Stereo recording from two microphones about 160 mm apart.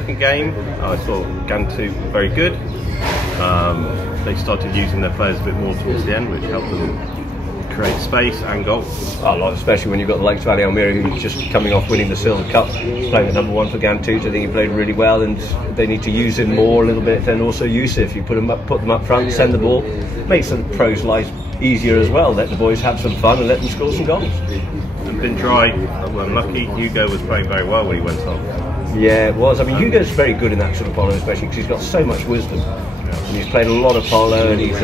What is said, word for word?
Second game, I thought Gantu were very good. Um, they started using their players a bit more towards the end, which helped them create space and goals. A lot, especially when you've got the likes of Ali Almiri, who's just coming off winning the Silver Cup, playing at number one for Gantu. So I think he played really well, and they need to use him more a little bit. And also Yusuf, you put them up, put them up front, send the ball, makes the pros' lives easier as well. Let the boys have some fun and let them score some goals. Been dry, unlucky. Hugo was playing very well when he went on. Yeah, it was. I mean, Hugo's very good in that sort of polo, especially because he's got so much wisdom. And he's played a lot of polo, and he's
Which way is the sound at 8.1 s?
20° left (ahead or behind).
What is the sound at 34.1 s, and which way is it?
Speech, 20° left (ahead or behind).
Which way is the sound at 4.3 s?
20° left (ahead or behind).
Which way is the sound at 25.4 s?
20° left (ahead or behind).